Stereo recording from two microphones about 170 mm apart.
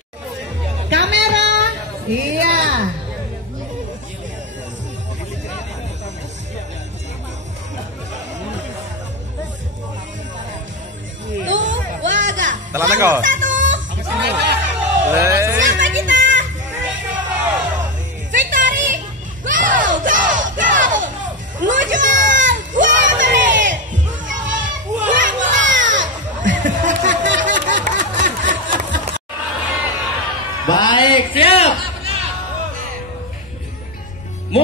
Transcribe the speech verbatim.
Kamera. Iya. Tuh, waga. Telan kok. Satu. Siapa kita? Victory. Go, go, go. Lujuan. Dua menit. Dua bulan. Baik, siap.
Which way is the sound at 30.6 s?
25° left (ahead or behind).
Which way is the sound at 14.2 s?
80° right.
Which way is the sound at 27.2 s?
90° right.